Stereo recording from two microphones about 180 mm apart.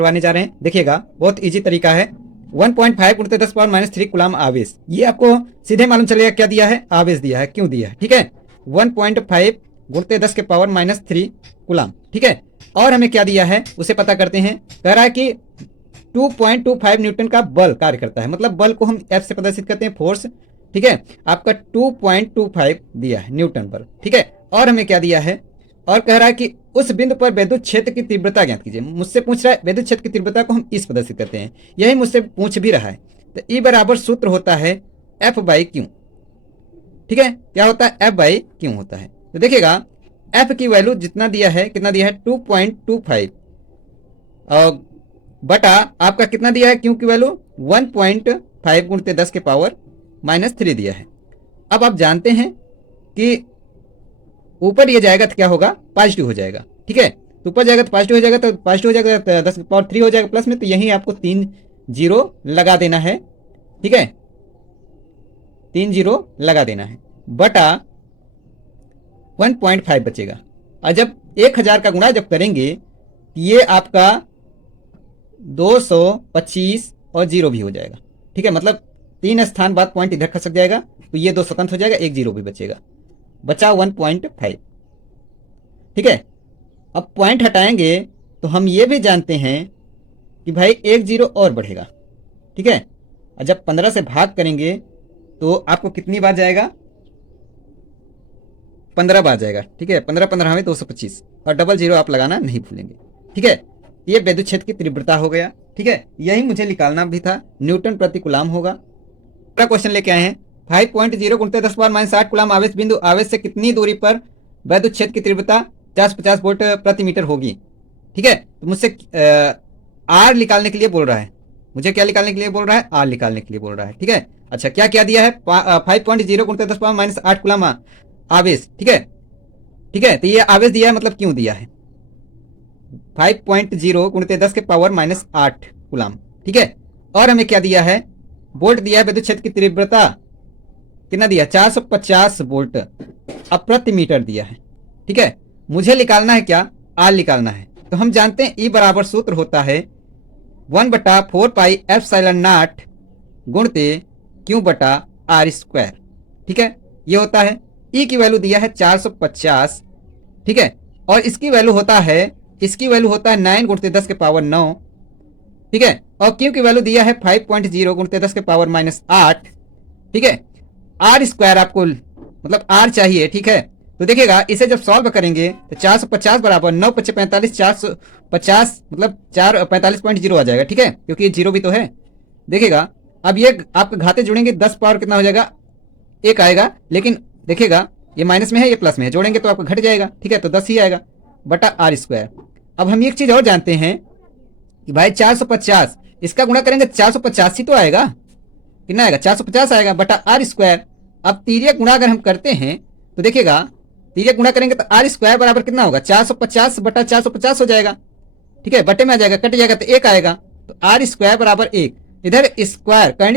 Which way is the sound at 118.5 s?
45° right (ahead or behind).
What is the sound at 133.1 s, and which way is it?
Speech, 40° right (ahead or behind).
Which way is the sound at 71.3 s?
40° right (ahead or behind).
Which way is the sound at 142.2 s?
40° right (ahead or behind).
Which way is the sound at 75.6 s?
40° right (ahead or behind).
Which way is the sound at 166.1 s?
50° right (ahead or behind).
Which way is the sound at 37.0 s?
50° right (ahead or behind).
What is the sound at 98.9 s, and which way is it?
Speech, 55° right (ahead or behind).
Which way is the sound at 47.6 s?
45° right (ahead or behind).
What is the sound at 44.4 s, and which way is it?
Speech, 45° right (ahead or behind).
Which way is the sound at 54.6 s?
45° right (ahead or behind).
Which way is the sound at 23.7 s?
45° right (ahead or behind).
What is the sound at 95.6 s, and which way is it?
Speech, 60° right (ahead or behind).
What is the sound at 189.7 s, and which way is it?
Speech, 50° right (ahead or behind).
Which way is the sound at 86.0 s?
40° right (ahead or behind).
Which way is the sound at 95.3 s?
40° right (ahead or behind).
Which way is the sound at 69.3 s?
40° right (ahead or behind).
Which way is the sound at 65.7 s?
40° right (ahead or behind).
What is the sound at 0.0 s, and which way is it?
Speech, 45° right (ahead or behind).